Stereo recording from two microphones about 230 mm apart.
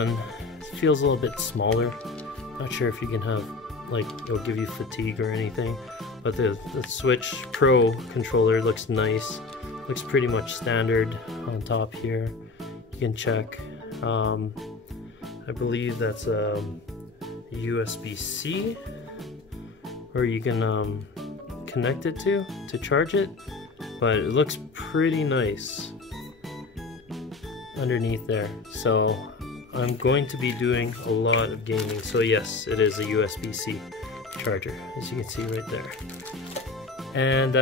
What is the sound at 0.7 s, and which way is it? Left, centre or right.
Speech, left.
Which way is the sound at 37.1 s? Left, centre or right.
Left.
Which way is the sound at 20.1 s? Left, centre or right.
Left.